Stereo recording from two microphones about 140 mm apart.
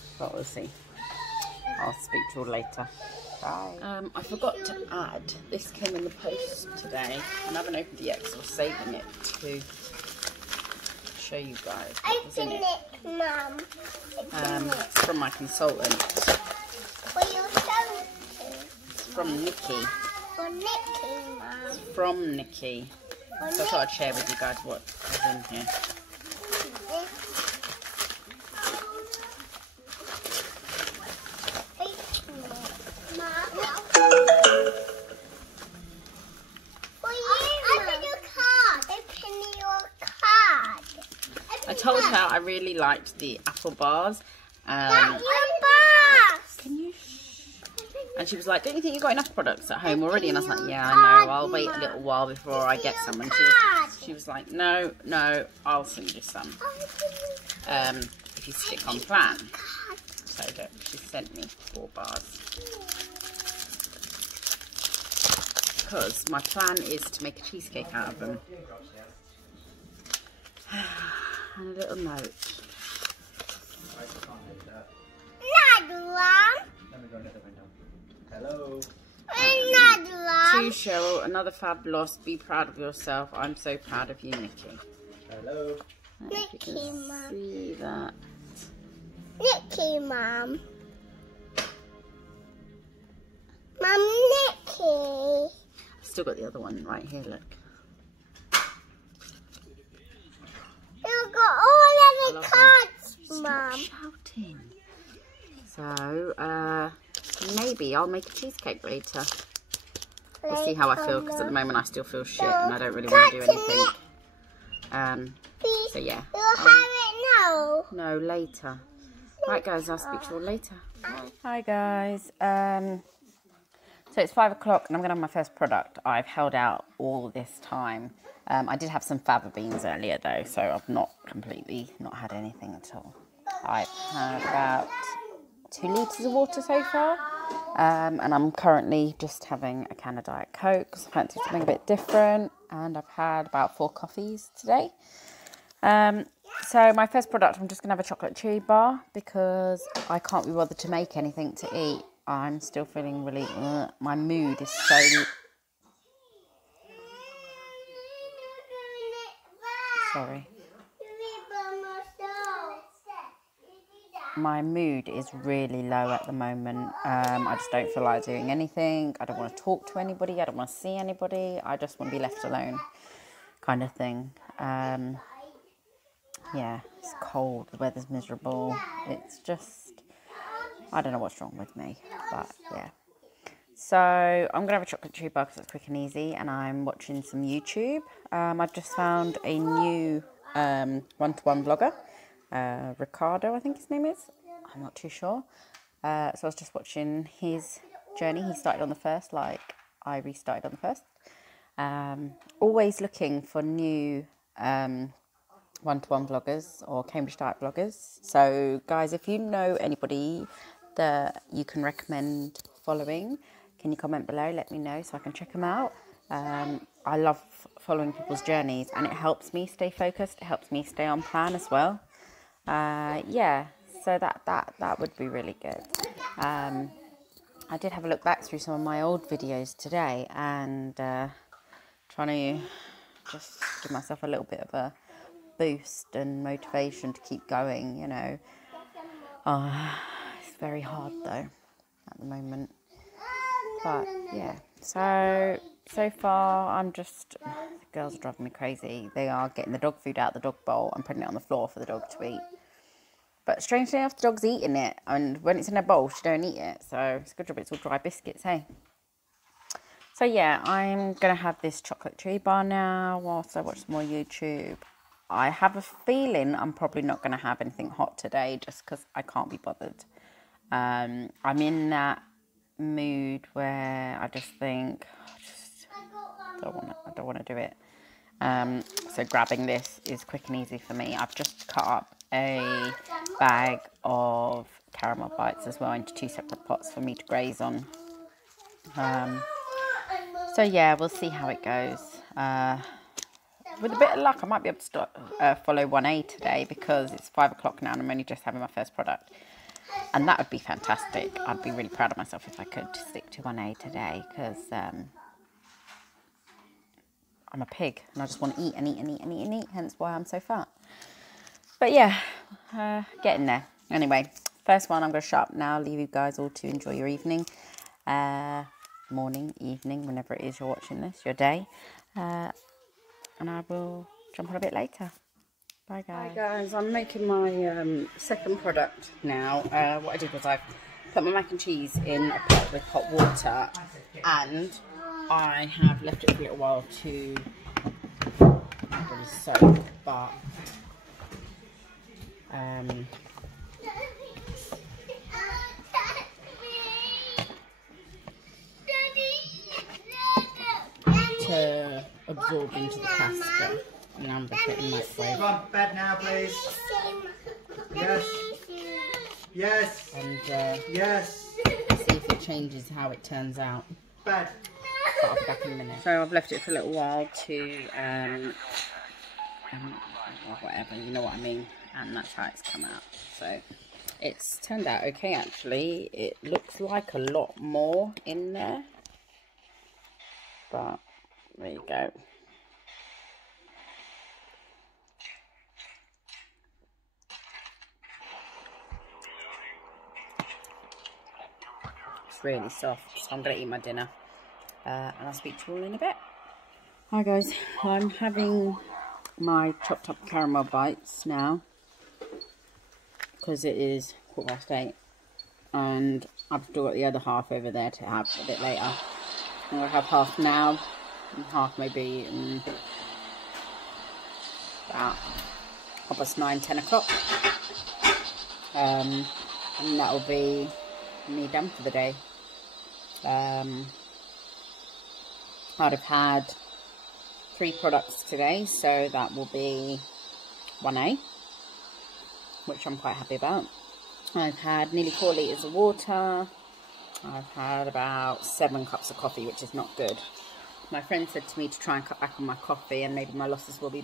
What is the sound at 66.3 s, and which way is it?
Speech, 25° right (ahead or behind).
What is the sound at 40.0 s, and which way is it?
Babbling, 5° left (ahead or behind).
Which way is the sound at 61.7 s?
10° left (ahead or behind).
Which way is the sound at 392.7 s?
15° left (ahead or behind).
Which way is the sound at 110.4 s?
15° left (ahead or behind).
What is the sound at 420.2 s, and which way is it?
Speech, 45° right (ahead or behind).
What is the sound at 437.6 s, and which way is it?
A woman's voice, 35° left (ahead or behind).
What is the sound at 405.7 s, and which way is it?
Speech, 45° left (ahead or behind).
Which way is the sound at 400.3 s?
30° left (ahead or behind).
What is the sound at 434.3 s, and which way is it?
Speech, 80° left.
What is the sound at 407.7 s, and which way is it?
Speech, 35° left (ahead or behind).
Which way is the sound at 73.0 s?
10° left (ahead or behind).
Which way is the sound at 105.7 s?
10° left (ahead or behind).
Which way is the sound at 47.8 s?
15° left (ahead or behind).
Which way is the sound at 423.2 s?
30° left (ahead or behind).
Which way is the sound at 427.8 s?
35° left (ahead or behind).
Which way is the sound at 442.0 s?
35° left (ahead or behind).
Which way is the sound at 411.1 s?
45° right (ahead or behind).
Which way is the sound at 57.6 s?
10° left (ahead or behind).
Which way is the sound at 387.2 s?
50° right (ahead or behind).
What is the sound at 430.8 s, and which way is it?
A woman's voice, 40° left (ahead or behind).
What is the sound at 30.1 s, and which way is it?
Patter, centre (ahead or behind).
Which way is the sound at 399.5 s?
40° left (ahead or behind).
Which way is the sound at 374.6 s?
25° left (ahead or behind).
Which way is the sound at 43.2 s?
5° left (ahead or behind).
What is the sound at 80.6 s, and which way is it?
Speech, 15° left (ahead or behind).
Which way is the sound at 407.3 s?
25° left (ahead or behind).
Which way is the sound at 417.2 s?
40° right (ahead or behind).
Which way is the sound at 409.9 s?
35° left (ahead or behind).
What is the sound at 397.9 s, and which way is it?
Speech, 90° left.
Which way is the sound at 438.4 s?
45° left (ahead or behind).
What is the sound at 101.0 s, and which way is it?
Child singing, 15° left (ahead or behind).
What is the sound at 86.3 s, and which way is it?
Speech, 10° left (ahead or behind).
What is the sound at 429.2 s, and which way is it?
Speech, 5° right (ahead or behind).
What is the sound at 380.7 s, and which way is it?
Speech, 25° left (ahead or behind).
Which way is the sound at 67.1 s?
15° left (ahead or behind).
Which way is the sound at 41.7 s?
10° left (ahead or behind).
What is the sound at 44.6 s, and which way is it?
Children playing, 10° left (ahead or behind).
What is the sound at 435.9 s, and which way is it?
A woman's voice, 40° left (ahead or behind).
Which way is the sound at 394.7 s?
15° left (ahead or behind).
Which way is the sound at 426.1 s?
40° left (ahead or behind).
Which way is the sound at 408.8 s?
45° right (ahead or behind).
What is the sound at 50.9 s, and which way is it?
Speech, 5° right (ahead or behind).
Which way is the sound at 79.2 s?
5° left (ahead or behind).